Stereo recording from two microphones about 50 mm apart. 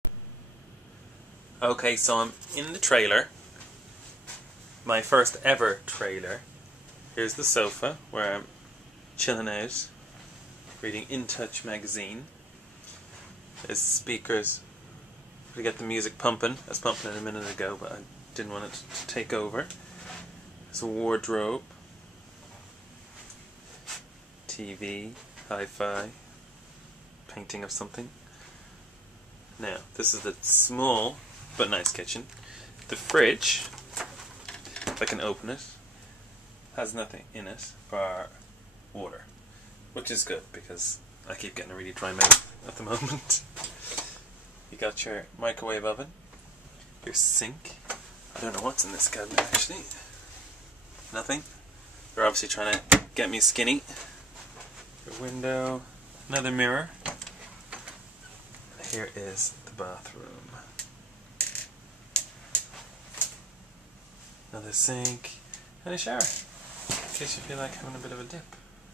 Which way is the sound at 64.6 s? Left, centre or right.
Centre.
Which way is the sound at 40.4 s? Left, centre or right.
Left.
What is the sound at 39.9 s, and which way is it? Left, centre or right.
Speech, left.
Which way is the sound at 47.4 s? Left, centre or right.
Centre.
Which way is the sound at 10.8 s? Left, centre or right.
Left.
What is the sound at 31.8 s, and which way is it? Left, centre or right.
Speech, centre.